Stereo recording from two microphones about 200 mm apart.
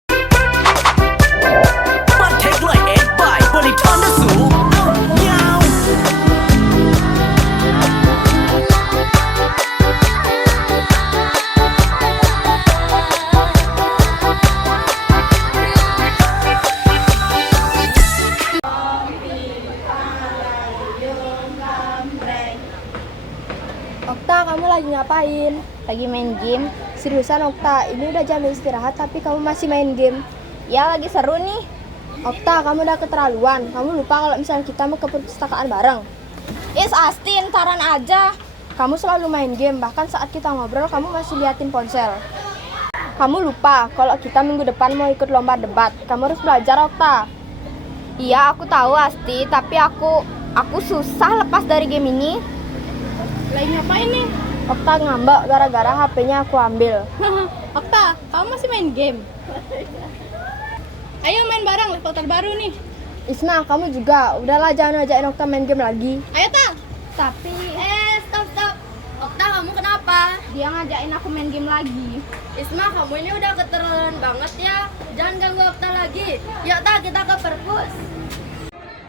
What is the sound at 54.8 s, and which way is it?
A woman's voice, 10° right (ahead or behind).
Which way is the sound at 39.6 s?
20° right (ahead or behind).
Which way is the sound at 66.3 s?
35° right (ahead or behind).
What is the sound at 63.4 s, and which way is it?
A woman's voice, 15° right (ahead or behind).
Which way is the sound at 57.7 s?
30° right (ahead or behind).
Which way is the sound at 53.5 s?
30° right (ahead or behind).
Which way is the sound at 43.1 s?
10° right (ahead or behind).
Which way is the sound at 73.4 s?
55° right (ahead or behind).